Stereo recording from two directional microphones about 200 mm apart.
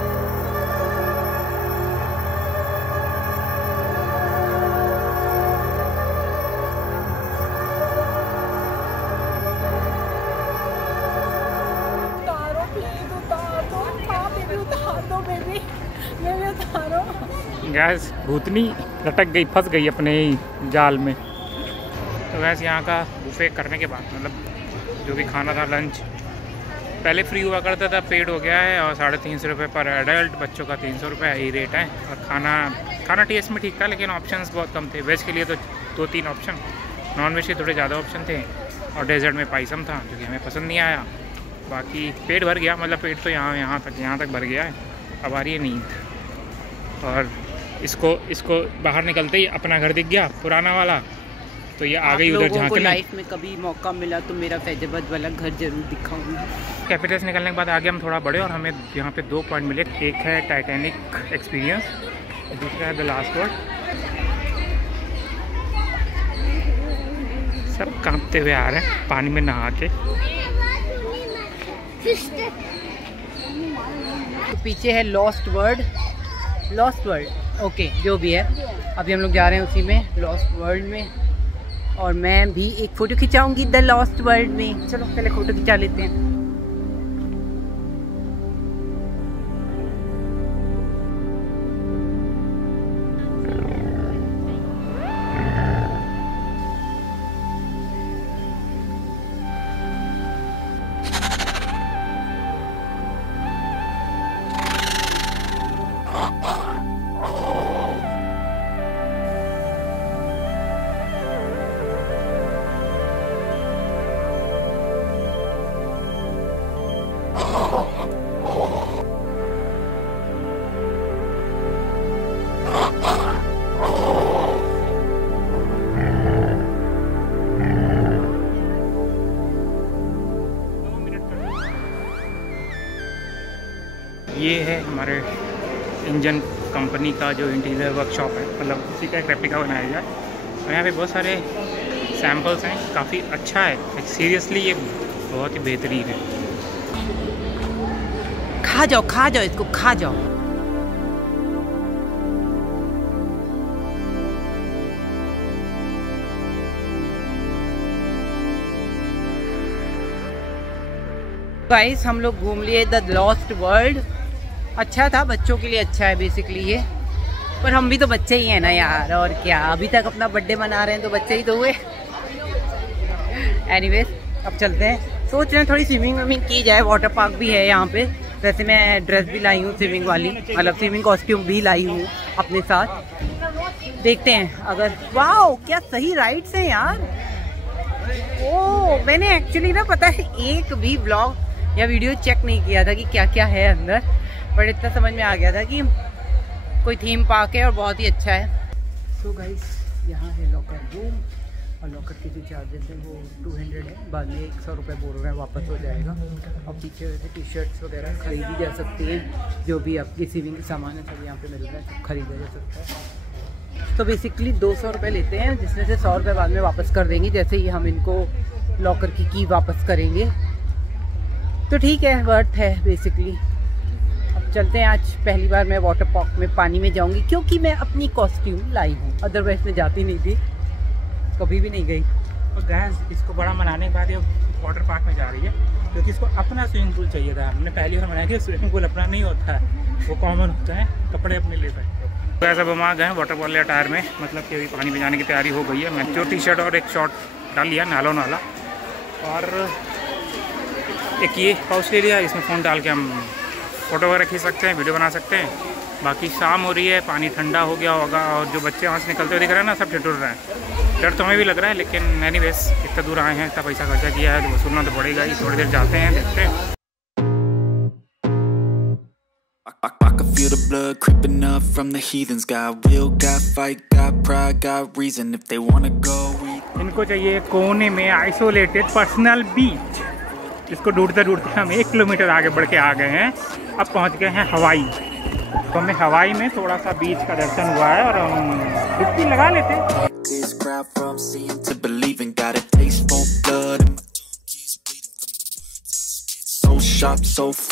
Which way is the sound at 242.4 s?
Centre (ahead or behind).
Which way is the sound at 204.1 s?
10° right (ahead or behind).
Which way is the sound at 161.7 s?
5° right (ahead or behind).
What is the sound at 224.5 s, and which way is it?
Speech, 15° right (ahead or behind).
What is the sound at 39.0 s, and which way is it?
Speech, centre (ahead or behind).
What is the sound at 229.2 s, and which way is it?
Speech, 15° right (ahead or behind).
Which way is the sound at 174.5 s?
15° right (ahead or behind).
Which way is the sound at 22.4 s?
Centre (ahead or behind).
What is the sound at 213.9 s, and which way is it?
Speech, 15° right (ahead or behind).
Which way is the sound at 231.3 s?
10° right (ahead or behind).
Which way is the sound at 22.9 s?
Centre (ahead or behind).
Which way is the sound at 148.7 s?
5° right (ahead or behind).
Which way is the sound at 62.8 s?
15° right (ahead or behind).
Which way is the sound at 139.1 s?
10° right (ahead or behind).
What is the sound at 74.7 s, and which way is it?
Speech, centre (ahead or behind).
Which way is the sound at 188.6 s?
20° right (ahead or behind).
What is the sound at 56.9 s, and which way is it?
Speech, 5° right (ahead or behind).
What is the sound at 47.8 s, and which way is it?
Speech, 35° right (ahead or behind).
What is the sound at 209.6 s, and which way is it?
Speech, 15° right (ahead or behind).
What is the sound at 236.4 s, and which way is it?
Speech, 20° right (ahead or behind).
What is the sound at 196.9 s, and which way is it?
Speech, 5° right (ahead or behind).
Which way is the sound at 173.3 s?
5° right (ahead or behind).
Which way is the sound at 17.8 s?
Centre (ahead or behind).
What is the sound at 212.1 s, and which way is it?
Speech, 15° right (ahead or behind).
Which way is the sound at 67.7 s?
10° right (ahead or behind).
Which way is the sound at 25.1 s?
Centre (ahead or behind).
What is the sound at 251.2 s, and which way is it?
A man's voice, centre (ahead or behind).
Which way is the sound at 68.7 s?
5° right (ahead or behind).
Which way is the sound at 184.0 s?
10° right (ahead or behind).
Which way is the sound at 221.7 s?
15° right (ahead or behind).